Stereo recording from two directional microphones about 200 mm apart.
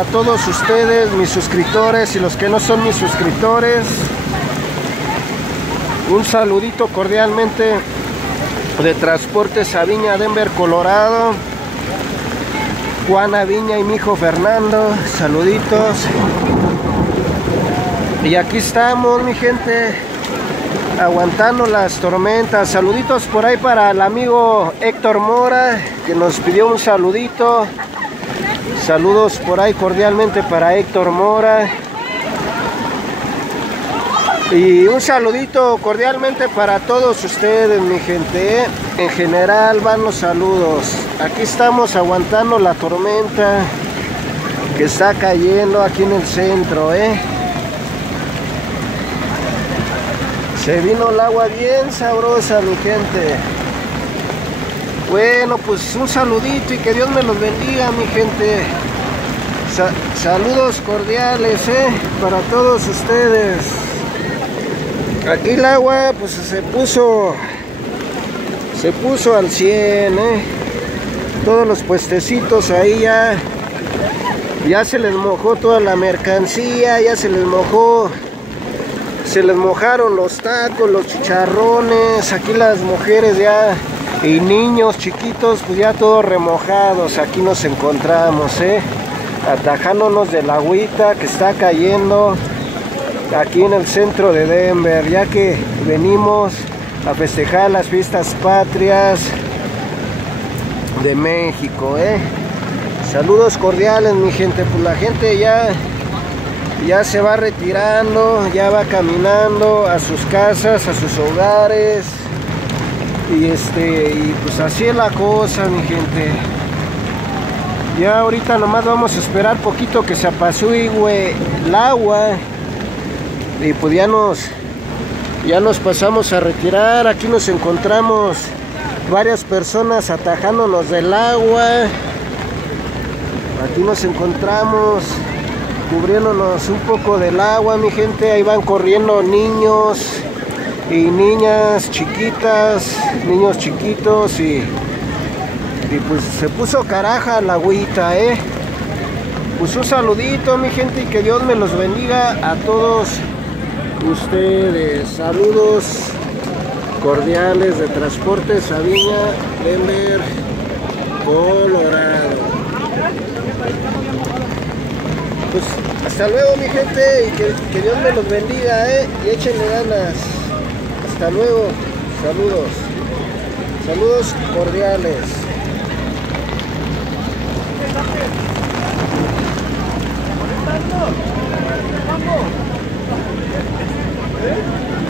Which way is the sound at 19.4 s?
10° right (ahead or behind).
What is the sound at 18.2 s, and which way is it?
Speech, 5° left (ahead or behind).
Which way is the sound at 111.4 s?
5° right (ahead or behind).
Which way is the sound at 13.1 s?
5° left (ahead or behind).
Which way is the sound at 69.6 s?
5° right (ahead or behind).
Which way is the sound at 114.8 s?
5° left (ahead or behind).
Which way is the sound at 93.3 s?
10° left (ahead or behind).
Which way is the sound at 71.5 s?
10° right (ahead or behind).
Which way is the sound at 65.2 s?
5° right (ahead or behind).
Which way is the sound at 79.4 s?
Centre (ahead or behind).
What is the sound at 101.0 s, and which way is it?
Speech, 20° left (ahead or behind).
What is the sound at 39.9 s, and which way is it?
Speech, centre (ahead or behind).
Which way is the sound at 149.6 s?
5° left (ahead or behind).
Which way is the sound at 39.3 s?
10° right (ahead or behind).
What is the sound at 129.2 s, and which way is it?
Speech, 15° right (ahead or behind).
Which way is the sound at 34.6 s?
Centre (ahead or behind).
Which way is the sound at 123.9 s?
Centre (ahead or behind).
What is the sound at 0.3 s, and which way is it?
Speech, centre (ahead or behind).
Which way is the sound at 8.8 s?
5° left (ahead or behind).